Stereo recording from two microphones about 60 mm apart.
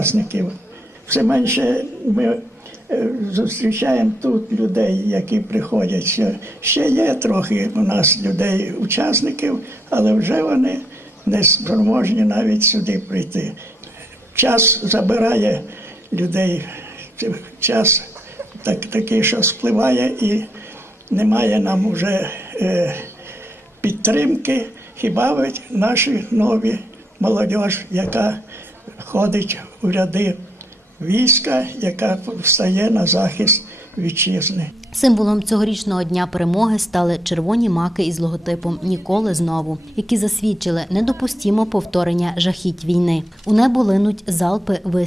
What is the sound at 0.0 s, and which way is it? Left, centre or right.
Speech, right.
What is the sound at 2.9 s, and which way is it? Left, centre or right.
Speech, right.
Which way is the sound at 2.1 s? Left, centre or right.
Right.